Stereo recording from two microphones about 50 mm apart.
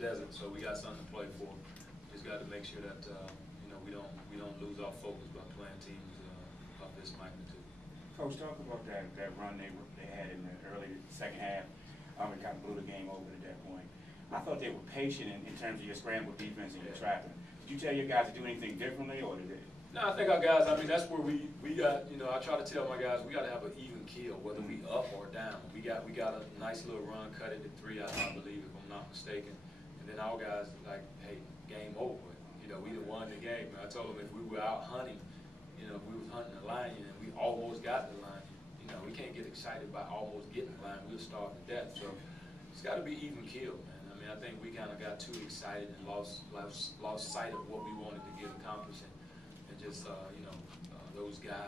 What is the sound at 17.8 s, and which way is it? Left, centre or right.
A man's voice, right.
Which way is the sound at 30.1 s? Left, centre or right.
Centre.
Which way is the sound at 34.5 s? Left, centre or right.
Centre.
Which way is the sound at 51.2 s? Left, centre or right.
Centre.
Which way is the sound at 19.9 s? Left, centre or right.
Centre.